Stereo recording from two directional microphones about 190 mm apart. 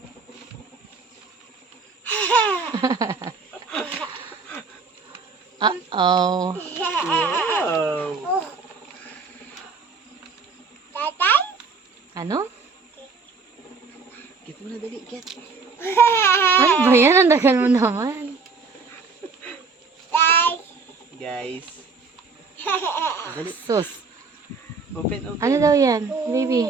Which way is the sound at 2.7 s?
20° right (ahead or behind).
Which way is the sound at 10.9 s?
10° left (ahead or behind).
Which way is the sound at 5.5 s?
25° right (ahead or behind).